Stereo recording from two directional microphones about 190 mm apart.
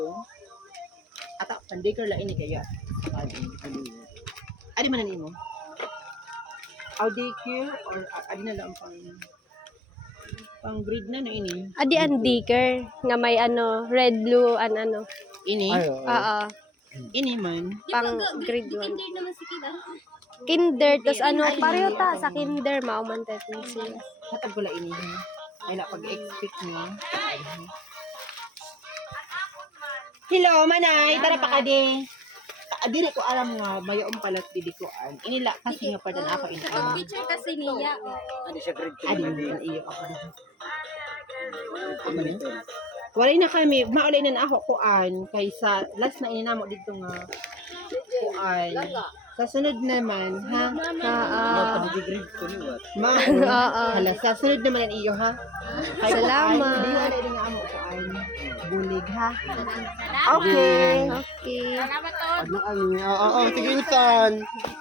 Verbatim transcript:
Ata, pandaker lang ini kaya. Adi, adi. Adi man na mo? How daycare or adi na lang pang pang breed na na ini? Adi ang daycare nga may ano, red, blue, an ano. Ini? Oo. Ini man? Pang grade one. Kinder naman si Kida. Kinder, tas ano, pareho ta sa kinder, mauman tayo siya. Hatag ko lang ini. Kaya pag-expect mo. Hello, manay. Tara pa ka di. Dili ko alam nga, mayoong palat dili ko an. Inila kasi nga pa dan ako ina. Ang teacher kasi niya. Ano siya grade two? Ano yun? Iyo ako na. Walay na kami. Maulay na ako kuan. Kaysa last na ininamo dito nga kuan. Sa sunod naman, ha? Ha, grade two ni what? Ma, hala. Sa sunod naman ang iyo, ha? Salamat. Hindi wala rin nga amo kuan. Bulig, ha? Okay. Okay. Salamat, Ton. Oo, oo, sige, Ton.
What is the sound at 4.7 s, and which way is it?
Speech, 20° right (ahead or behind).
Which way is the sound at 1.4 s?
25° right (ahead or behind).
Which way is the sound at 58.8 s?
20° left (ahead or behind).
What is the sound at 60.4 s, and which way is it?
A woman's voice, 20° right (ahead or behind).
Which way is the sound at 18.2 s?
30° left (ahead or behind).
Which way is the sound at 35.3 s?
30° right (ahead or behind).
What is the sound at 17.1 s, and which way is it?
Speech, 30° right (ahead or behind).